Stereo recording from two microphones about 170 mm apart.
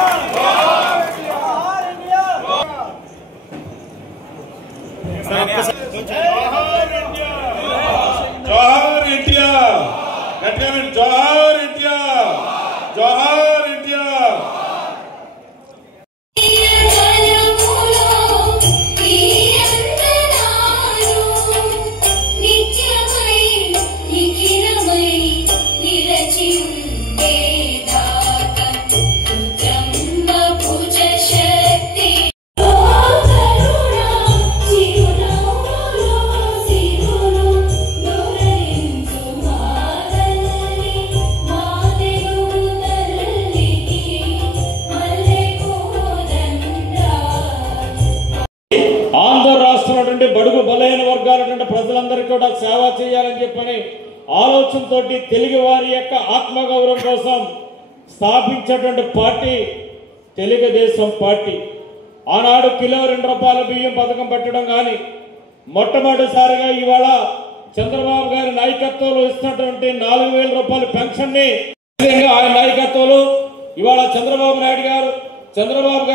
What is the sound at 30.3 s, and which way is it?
Music, 60° left (ahead or behind).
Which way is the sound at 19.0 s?
60° left (ahead or behind).